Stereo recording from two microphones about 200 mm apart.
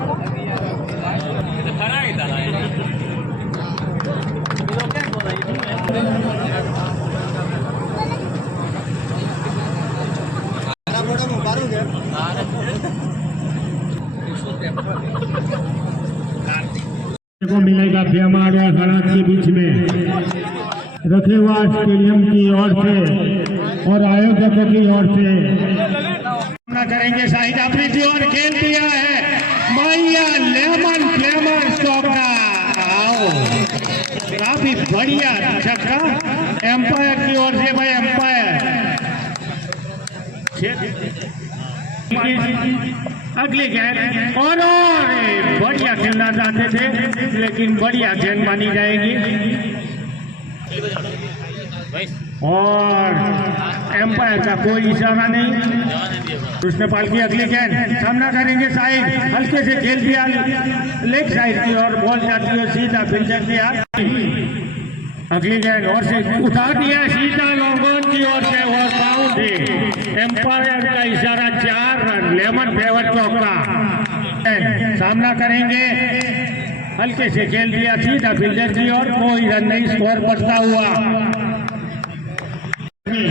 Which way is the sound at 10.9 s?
40° left (ahead or behind).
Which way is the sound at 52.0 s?
50° right (ahead or behind).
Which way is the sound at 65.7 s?
45° right (ahead or behind).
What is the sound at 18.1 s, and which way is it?
A man's voice, 55° right (ahead or behind).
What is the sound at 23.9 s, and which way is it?
A man's voice, 35° right (ahead or behind).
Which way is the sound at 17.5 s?
25° right (ahead or behind).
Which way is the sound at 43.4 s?
75° right (ahead or behind).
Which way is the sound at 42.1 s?
70° right (ahead or behind).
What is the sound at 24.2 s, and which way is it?
A man's voice, 55° right (ahead or behind).